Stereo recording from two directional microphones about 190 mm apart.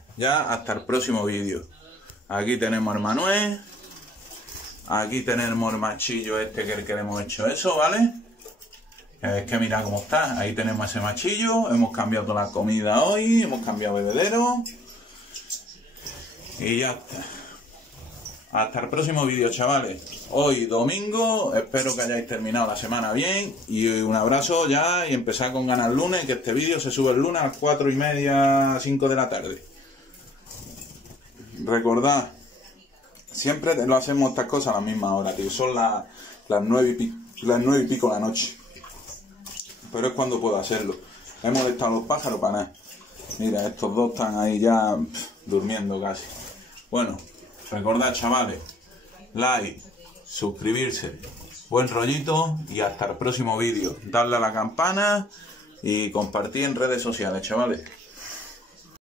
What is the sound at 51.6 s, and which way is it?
Speech, 20° left (ahead or behind).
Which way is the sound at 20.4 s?
30° left (ahead or behind).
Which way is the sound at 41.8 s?
20° left (ahead or behind).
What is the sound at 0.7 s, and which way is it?
Speech, 15° left (ahead or behind).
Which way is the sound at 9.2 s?
10° left (ahead or behind).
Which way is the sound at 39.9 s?
25° left (ahead or behind).